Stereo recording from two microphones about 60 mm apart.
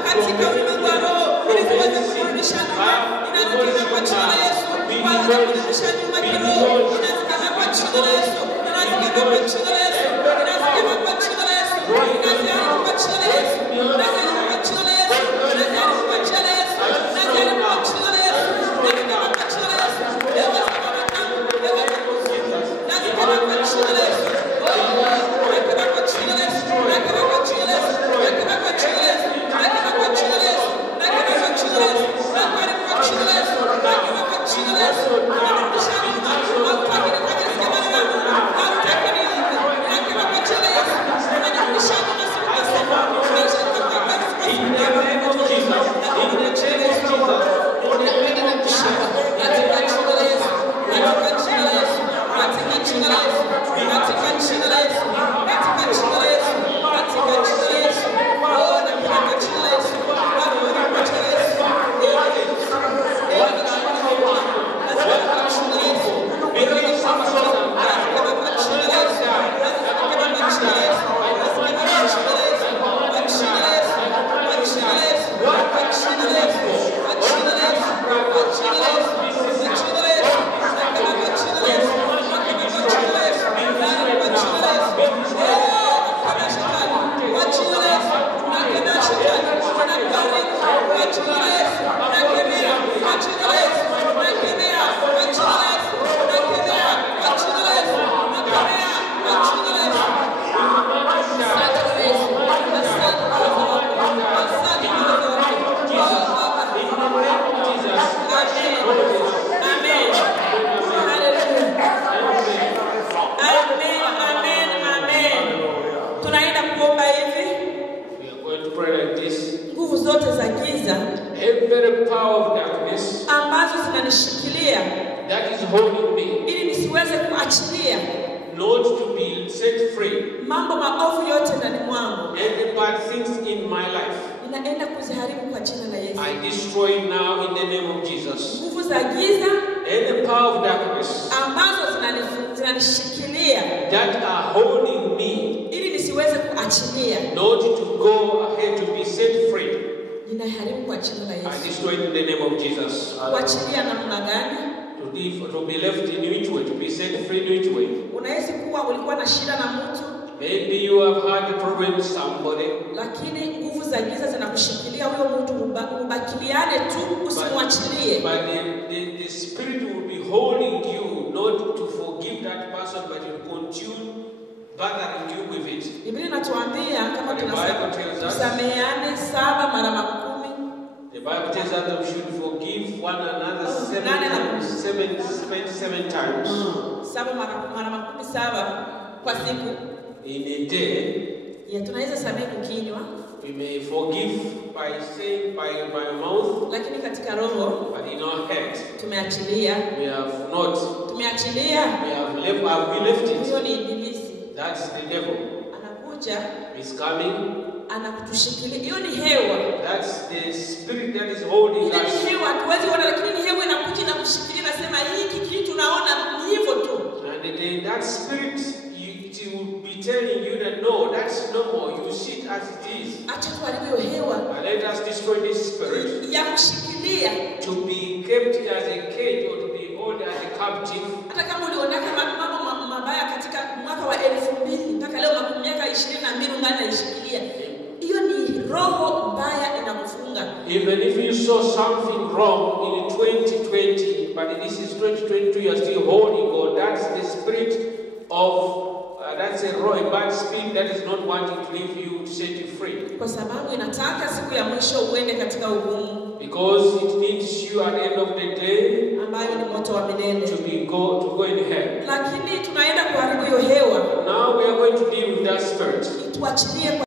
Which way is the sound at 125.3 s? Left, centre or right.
Right.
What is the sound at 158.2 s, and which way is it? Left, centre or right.
A woman's voice, right.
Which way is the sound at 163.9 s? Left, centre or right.
Right.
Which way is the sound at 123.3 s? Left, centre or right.
Right.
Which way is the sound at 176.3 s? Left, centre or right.
Right.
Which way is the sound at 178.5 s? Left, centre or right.
Right.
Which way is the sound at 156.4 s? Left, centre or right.
Right.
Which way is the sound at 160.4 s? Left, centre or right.
Right.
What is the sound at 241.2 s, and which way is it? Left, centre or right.
A man's voice, right.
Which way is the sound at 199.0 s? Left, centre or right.
Right.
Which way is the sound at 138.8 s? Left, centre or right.
Right.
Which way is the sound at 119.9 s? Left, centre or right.
Right.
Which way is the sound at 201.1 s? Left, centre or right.
Right.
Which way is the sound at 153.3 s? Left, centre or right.
Right.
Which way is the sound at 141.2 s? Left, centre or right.
Right.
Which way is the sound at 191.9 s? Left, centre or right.
Right.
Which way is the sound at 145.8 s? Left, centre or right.
Right.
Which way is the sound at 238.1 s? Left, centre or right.
Right.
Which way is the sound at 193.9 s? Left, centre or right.
Right.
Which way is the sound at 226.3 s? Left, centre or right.
Right.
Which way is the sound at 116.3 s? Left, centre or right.
Right.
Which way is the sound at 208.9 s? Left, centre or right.
Right.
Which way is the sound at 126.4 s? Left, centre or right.
Right.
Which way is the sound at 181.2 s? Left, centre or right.
Right.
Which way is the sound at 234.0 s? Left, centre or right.
Right.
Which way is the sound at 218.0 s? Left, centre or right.
Centre.